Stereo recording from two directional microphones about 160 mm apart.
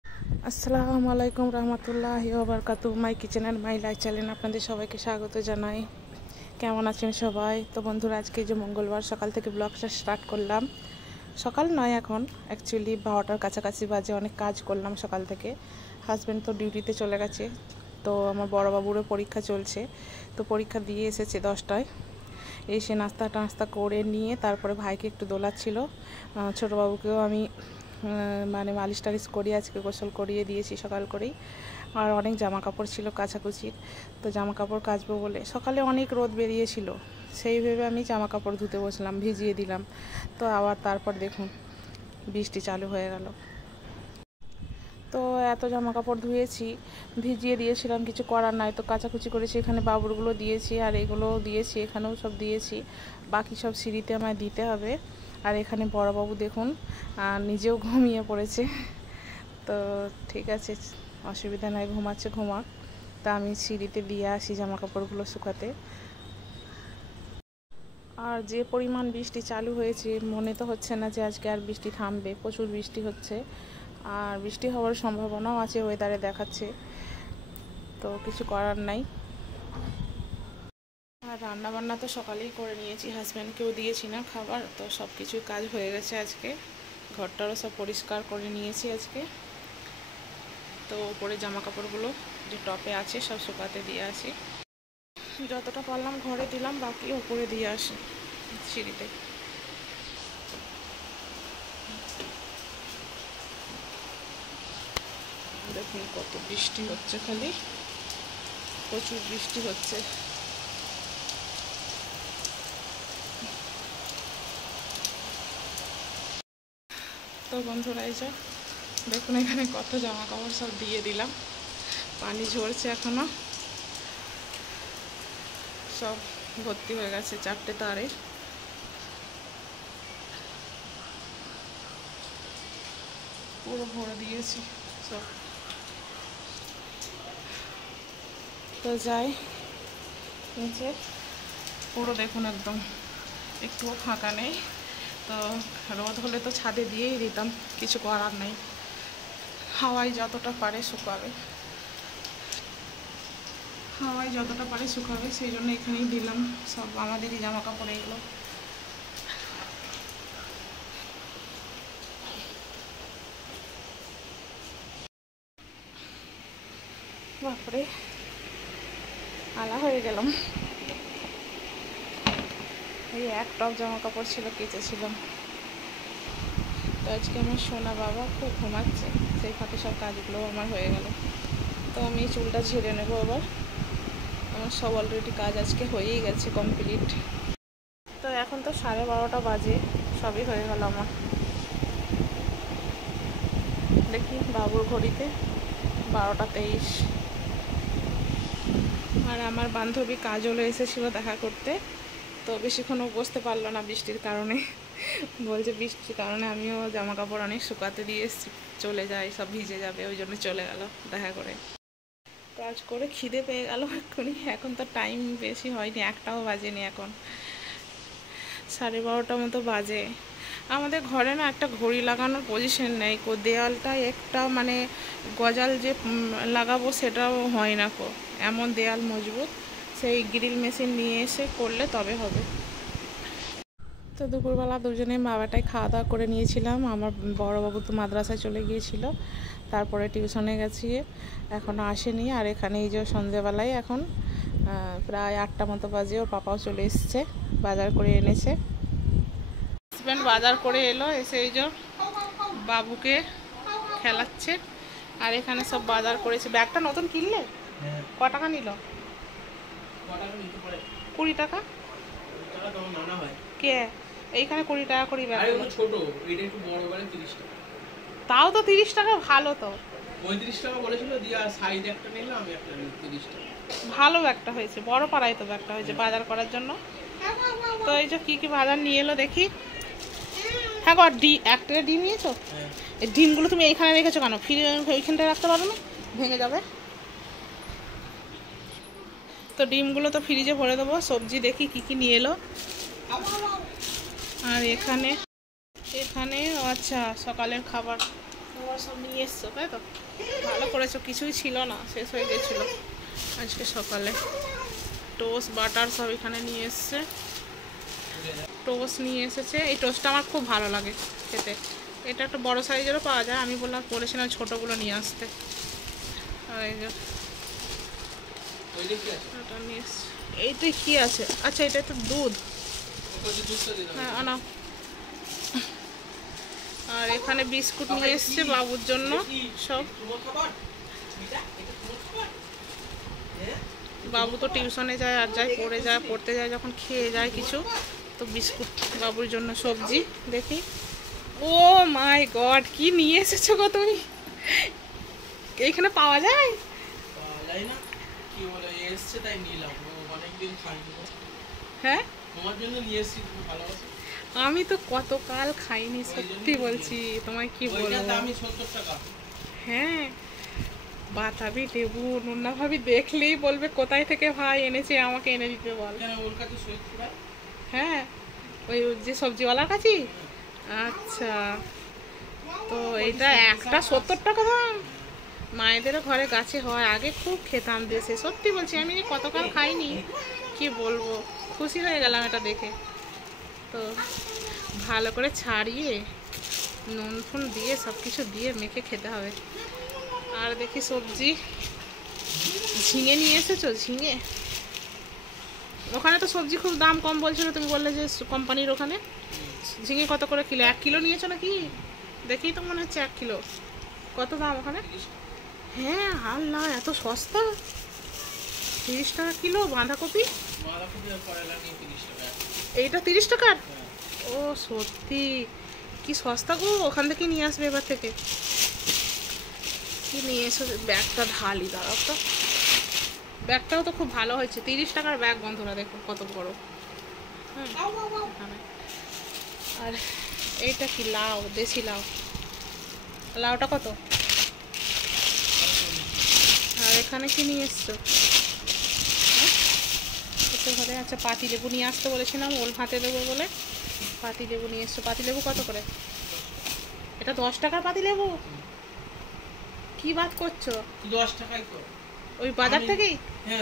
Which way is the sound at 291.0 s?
10° right (ahead or behind).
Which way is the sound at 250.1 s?
Centre (ahead or behind).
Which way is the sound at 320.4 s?
15° left (ahead or behind).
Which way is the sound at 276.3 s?
5° left (ahead or behind).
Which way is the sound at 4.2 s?
5° right (ahead or behind).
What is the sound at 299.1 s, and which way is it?
Speech, 5° left (ahead or behind).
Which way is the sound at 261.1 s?
5° right (ahead or behind).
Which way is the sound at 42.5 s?
Centre (ahead or behind).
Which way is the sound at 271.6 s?
90° right.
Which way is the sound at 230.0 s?
15° right (ahead or behind).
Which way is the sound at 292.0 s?
30° right (ahead or behind).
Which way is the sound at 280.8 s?
5° right (ahead or behind).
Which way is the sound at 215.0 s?
5° left (ahead or behind).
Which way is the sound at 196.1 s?
Centre (ahead or behind).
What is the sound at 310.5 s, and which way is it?
Speech, 10° right (ahead or behind).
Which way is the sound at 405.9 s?
10° right (ahead or behind).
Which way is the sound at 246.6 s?
5° left (ahead or behind).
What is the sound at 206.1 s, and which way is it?
Speech, 15° right (ahead or behind).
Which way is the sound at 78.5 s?
5° right (ahead or behind).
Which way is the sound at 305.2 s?
10° left (ahead or behind).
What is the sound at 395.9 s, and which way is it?
Speech, 15° right (ahead or behind).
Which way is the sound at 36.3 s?
40° left (ahead or behind).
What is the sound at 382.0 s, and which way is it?
Speech, 5° right (ahead or behind).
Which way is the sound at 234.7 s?
Centre (ahead or behind).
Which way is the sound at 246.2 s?
15° right (ahead or behind).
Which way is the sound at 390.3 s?
5° right (ahead or behind).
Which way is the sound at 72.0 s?
15° right (ahead or behind).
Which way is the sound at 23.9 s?
Centre (ahead or behind).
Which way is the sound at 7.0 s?
25° right (ahead or behind).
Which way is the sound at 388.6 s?
5° right (ahead or behind).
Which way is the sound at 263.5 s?
5° right (ahead or behind).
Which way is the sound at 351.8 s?
10° right (ahead or behind).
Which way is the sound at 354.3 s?
5° right (ahead or behind).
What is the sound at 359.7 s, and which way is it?
Speech, 5° left (ahead or behind).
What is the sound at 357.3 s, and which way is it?
Speech, 5° left (ahead or behind).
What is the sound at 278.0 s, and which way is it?
Speech, 5° right (ahead or behind).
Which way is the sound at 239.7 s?
Centre (ahead or behind).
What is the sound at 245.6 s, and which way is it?
Speech, 20° right (ahead or behind).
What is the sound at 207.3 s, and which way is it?
Speech, 5° right (ahead or behind).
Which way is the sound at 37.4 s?
5° right (ahead or behind).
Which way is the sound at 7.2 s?
10° right (ahead or behind).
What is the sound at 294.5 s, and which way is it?
Speech, 10° left (ahead or behind).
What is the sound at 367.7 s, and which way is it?
A woman's voice, 5° right (ahead or behind).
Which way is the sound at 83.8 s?
5° left (ahead or behind).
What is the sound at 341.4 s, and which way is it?
Speech, 20° right (ahead or behind).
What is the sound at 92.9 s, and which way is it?
Speech, centre (ahead or behind).